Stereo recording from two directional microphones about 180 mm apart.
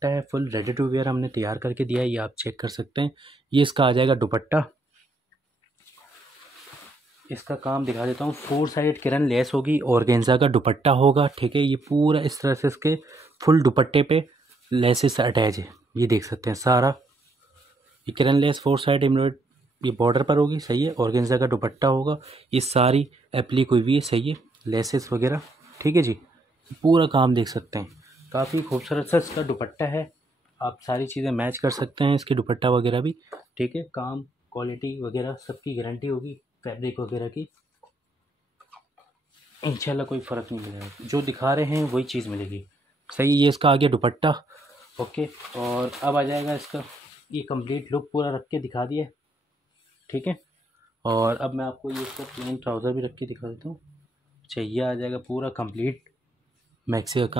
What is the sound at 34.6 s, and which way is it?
Speech, 20° left (ahead or behind).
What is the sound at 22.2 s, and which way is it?
Speech, 35° right (ahead or behind).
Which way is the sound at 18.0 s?
25° right (ahead or behind).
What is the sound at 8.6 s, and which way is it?
Speech, 15° left (ahead or behind).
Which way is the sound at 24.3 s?
20° right (ahead or behind).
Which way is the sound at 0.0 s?
15° right (ahead or behind).